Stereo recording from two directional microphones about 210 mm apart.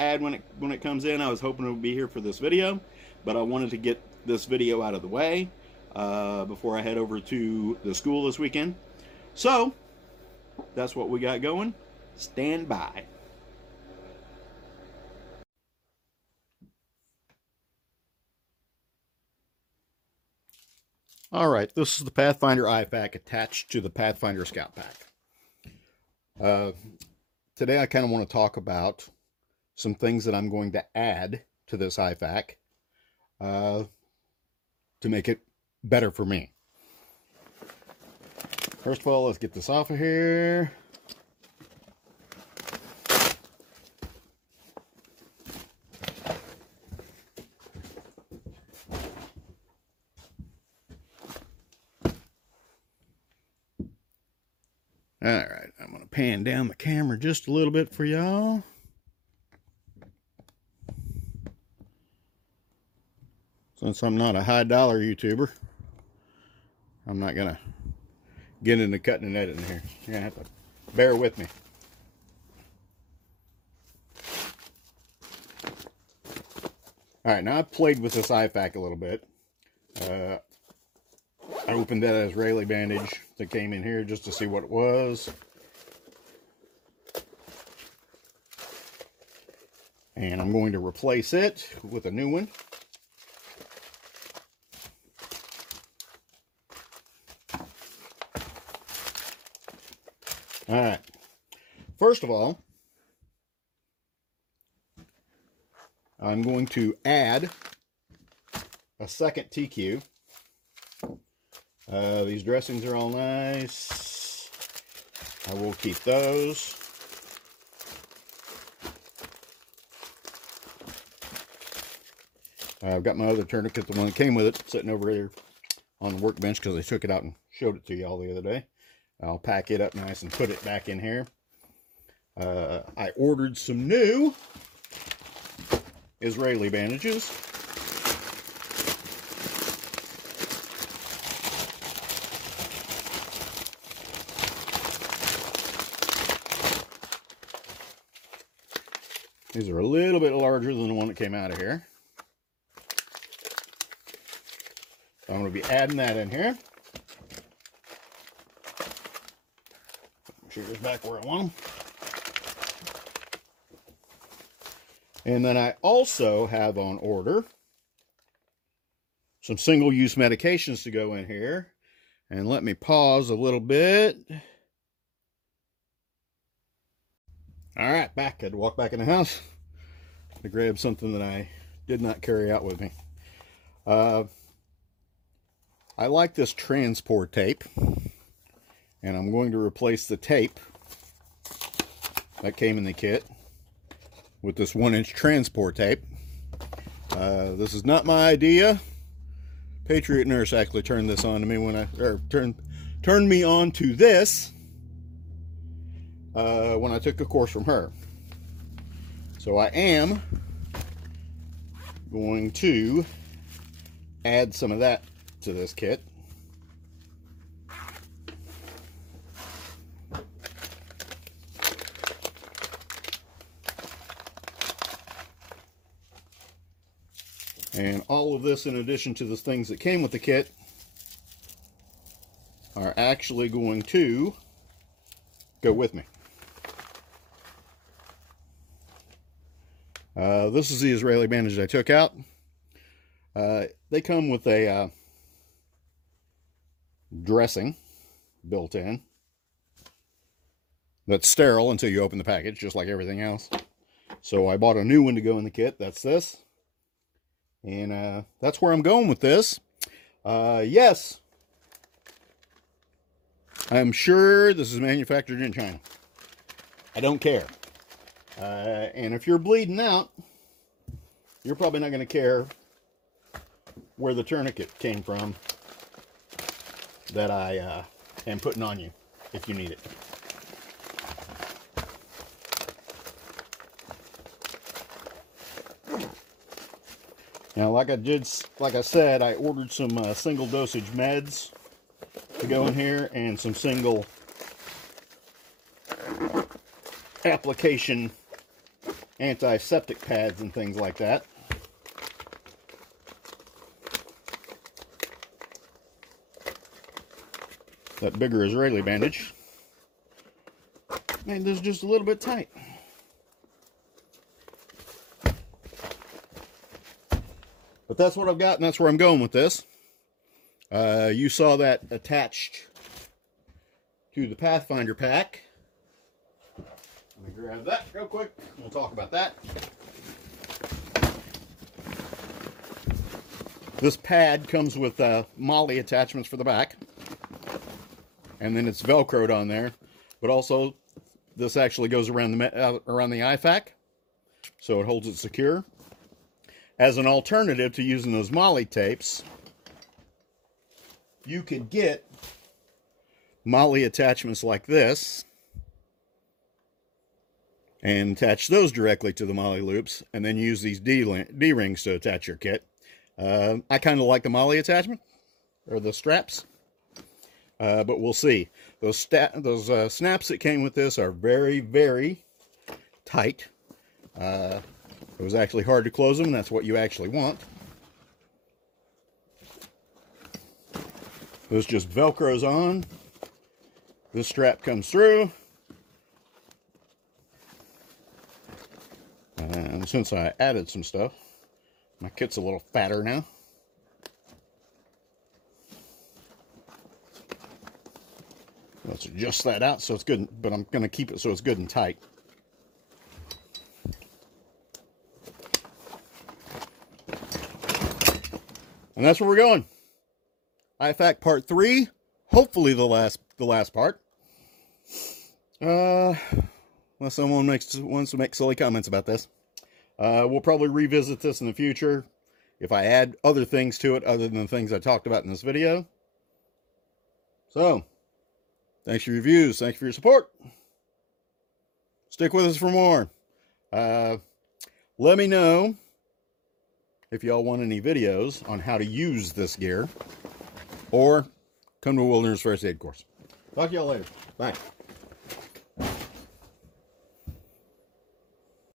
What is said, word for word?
had when it when it comes in. I was hoping it would be here for this video, but I wanted to get this video out of the way uh, before I head over to the school this weekend. So that's what we got going. Stand by. All right, this is the Pathfinder I-Pack attached to the Pathfinder Scout Pack. Uh, today I kind of want to talk about some things that I'm going to add to this I-Pack uh, to make it better for me. First of all, let's get this off of here. All right, I'm going to pan down the camera just a little bit for y'all. Since I'm not a high dollar YouTuber, I'm not going to get into cutting and editing here. You're going to have to bear with me. All right, now I've played with this I-Pack a little bit. Uh, I opened that Israeli bandage that came in here just to see what it was. And I'm going to replace it with a new one. Alright. First of all, I'm going to add a second T Q. Uh, these dressings are all nice. I will keep those. Uh, I've got my other tourniquet, the one that came with it, sitting over here on the workbench because I took it out and showed it to y'all the other day. I'll pack it up nice and put it back in here. Uh, I ordered some new Israeli bandages. These are a little bit larger than the one that came out of here. So I'm going to be adding that in here. Make sure it's back where I want them. And then I also have on order some single-use medications to go in here. And let me pause a little bit. All right, back. I had to walk back in the house to grab something that I did not carry out with me. Uh, I like this transport tape, and I'm going to replace the tape that came in the kit with this one inch transport tape. Uh, this is not my idea. Patriot Nurse actually turned this on to me when I, or turned, turned me on to this Uh, when I took a course from her. So I am going to add some of that to this kit. And all of this, in addition to the things that came with the kit, are actually going to go with me. Uh, this is the Israeli bandage I took out. Uh, they come with a uh, dressing built in that's sterile until you open the package, just like everything else. So I bought a new one to go in the kit. That's this. And uh, that's where I'm going with this. Uh, yes, I'm sure this is manufactured in China. I don't care. Uh, and if you're bleeding out, you're probably not going to care where the tourniquet came from that I uh, am putting on you if you need it. Now, like I did, like I said, I ordered some uh, single dosage meds to go in here and some single application antiseptic pads and things like that. That bigger Israeli bandage. Man, this is just a little bit tight. But that's what I've got, and that's where I'm going with this. Uh, you saw that attached to the Pathfinder pack. Let me grab that real quick. We'll talk about that. This pad comes with uh, MOLLE attachments for the back. And then it's Velcroed on there. But also, this actually goes around the, uh, around the I FAC. So it holds it secure. As an alternative to using those MOLLE tapes, you could get MOLLE attachments like this and attach those directly to the MOLLE loops, and then use these D-rings to attach your kit. Uh, I kind of like the MOLLE attachment, or the straps, uh, but we'll see. Those, sta those uh, snaps that came with this are very, very tight. Uh, It was actually hard to close them, and that's what you actually want. This just Velcros on. This strap comes through. And since I added some stuff, my kit's a little fatter now. Let's adjust that out so it's good, but I'm going to keep it so it's good and tight. And that's where we're going. I FAC part three. Hopefully the last the last part. Uh, unless someone makes wants to make silly comments about this. Uh, we'll probably revisit this in the future if I add other things to it other than the things I talked about in this video. So, thanks for your views. Thanks for your support. Stick with us for more. Uh, let me know if y'all want any videos on how to use this gear, or come to a wilderness first aid course. Talk to y'all later. Bye.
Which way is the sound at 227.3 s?
35° left (ahead or behind).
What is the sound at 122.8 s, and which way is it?
Speech, 40° left (ahead or behind).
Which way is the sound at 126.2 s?
50° left (ahead or behind).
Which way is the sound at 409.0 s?
50° left (ahead or behind).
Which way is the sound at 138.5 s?
15° left (ahead or behind).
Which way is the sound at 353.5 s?
50° left (ahead or behind).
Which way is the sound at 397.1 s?
Centre (ahead or behind).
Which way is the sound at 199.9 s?
55° left (ahead or behind).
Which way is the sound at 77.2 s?
45° left (ahead or behind).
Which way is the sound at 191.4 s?
25° left (ahead or behind).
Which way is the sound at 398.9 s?
45° left (ahead or behind).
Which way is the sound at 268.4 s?
30° left (ahead or behind).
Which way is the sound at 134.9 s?
40° left (ahead or behind).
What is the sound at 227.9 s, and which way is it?
Speech, 50° left (ahead or behind).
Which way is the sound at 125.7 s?
50° left (ahead or behind).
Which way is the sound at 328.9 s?
55° left (ahead or behind).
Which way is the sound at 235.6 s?
45° left (ahead or behind).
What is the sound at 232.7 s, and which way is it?
Speech, 50° left (ahead or behind).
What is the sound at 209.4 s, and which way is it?
Speech, 50° left (ahead or behind).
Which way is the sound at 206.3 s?
50° left (ahead or behind).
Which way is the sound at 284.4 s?
Centre (ahead or behind).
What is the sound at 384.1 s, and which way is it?
Speech, 45° left (ahead or behind).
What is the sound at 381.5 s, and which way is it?
Speech, 45° left (ahead or behind).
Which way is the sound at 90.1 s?
40° left (ahead or behind).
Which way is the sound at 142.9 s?
25° left (ahead or behind).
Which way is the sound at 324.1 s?
50° left (ahead or behind).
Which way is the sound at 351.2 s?
50° left (ahead or behind).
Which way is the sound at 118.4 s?
15° left (ahead or behind).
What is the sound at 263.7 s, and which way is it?
Speech, 50° left (ahead or behind).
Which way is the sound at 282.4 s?
5° left (ahead or behind).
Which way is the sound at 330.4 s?
45° left (ahead or behind).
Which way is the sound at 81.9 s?
45° left (ahead or behind).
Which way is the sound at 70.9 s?
45° left (ahead or behind).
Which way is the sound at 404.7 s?
5° left (ahead or behind).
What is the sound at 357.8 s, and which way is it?
Speech, 55° left (ahead or behind).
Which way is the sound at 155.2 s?
45° left (ahead or behind).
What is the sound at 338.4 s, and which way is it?
Speech, 50° left (ahead or behind).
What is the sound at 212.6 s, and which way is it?
Speech, 45° left (ahead or behind).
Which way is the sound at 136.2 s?
45° left (ahead or behind).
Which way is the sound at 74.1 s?
5° right (ahead or behind).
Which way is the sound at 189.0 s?
55° left (ahead or behind).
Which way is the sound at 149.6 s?
45° left (ahead or behind).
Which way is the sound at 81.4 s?
25° left (ahead or behind).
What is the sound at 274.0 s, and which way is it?
Speech, 40° left (ahead or behind).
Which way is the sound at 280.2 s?
5° right (ahead or behind).